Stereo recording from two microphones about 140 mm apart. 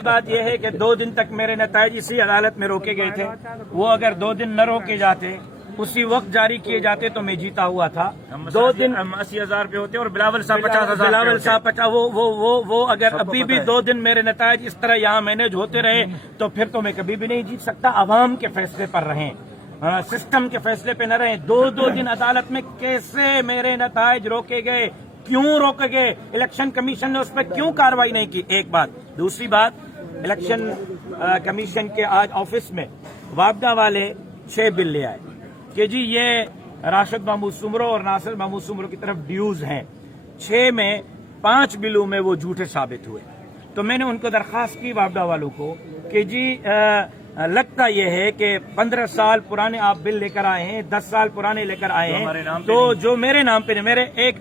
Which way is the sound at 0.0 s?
20° left (ahead or behind).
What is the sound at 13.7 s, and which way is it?
A man's voice, 20° left (ahead or behind).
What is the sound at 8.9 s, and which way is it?
A man's voice, 15° right (ahead or behind).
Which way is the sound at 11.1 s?
20° left (ahead or behind).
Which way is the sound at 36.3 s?
10° left (ahead or behind).